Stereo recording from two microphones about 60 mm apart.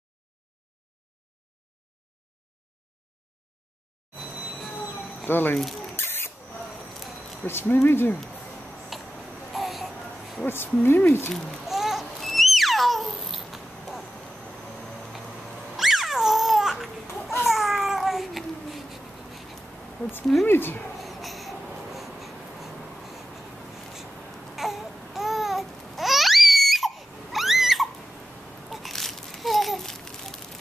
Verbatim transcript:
Darling, what's Mimi doing? What's Mimi doing? What's Mimi doing?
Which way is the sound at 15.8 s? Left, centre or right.
Centre.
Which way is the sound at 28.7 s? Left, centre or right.
Centre.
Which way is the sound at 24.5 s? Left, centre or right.
Centre.